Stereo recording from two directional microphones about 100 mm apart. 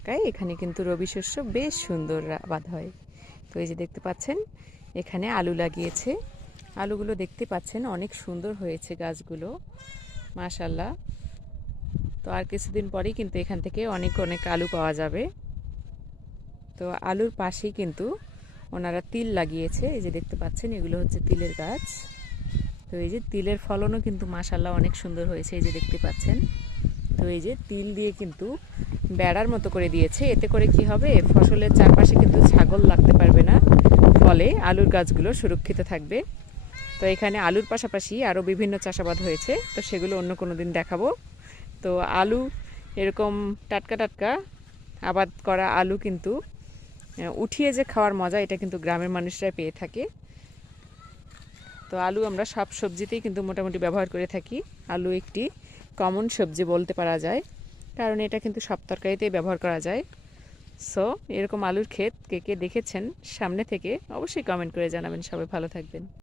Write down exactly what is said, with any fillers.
গায়ে এখানে কিন্তু রবি শস্য বেশ সুন্দর আবাদ হয়। তো এই যে দেখতে পাচ্ছেন এখানে আলু লাগিয়েছে, আলুগুলো দেখতে পাচ্ছেন অনেক সুন্দর হয়েছে গাছগুলো, মাশাআল্লাহ। তো আর কিছুদিন পরেই কিন্তু এখান থেকে অনেক অনেক আলু পাওয়া যাবে। তো আলুর পাশেই কিন্তু ওনারা তিল লাগিয়েছে, এই যে দেখতে পাচ্ছেন এগুলো হচ্ছে তিলের গাছ। তো এই যে তিলের ফলনও কিন্তু মাশাআল্লাহ অনেক সুন্দর হয়েছে, এই যে দেখতে পাচ্ছেন। তো এই যে তিল দিয়ে কিন্তু বেড়ার মতো করে দিয়েছে, এতে করে কি হবে ফসলের চারপাশে কিন্তু ছাগল লাগতে পারবে না, ফলে আলুর গাছগুলো সুরক্ষিত থাকবে। তো এখানে আলুর পাশাপাশি আরও বিভিন্ন চাষাবাদ হয়েছে, তো সেগুলো অন্য কোনো দিন দেখাবো। তো আলু এরকম টাটকা টাটকা আবাদ করা আলু কিন্তু উঠিয়ে যে খাওয়ার মজা, এটা কিন্তু গ্রামের মানুষরাই পেয়ে থাকে। তো আলু আমরা সব সবজিতেই কিন্তু মোটামুটি ব্যবহার করে থাকি। আলু একটি কমন সবজি বলতে পারা যায়, কারণ এটা কিন্তু সব তরকারিতেই ব্যবহার করা যায়। সো এরকম আলুর ক্ষেত কে কে দেখেছেন সামনে থেকে অবশ্যই কমেন্ট করে জানাবেন। সবাই ভালো থাকবেন।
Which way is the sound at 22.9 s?
25° right (ahead or behind).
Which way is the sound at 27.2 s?
35° right (ahead or behind).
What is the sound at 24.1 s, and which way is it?
Speech, 5° right (ahead or behind).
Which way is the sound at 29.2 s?
15° right (ahead or behind).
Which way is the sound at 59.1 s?
5° right (ahead or behind).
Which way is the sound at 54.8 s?
20° right (ahead or behind).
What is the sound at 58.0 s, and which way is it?
Speech, 20° right (ahead or behind).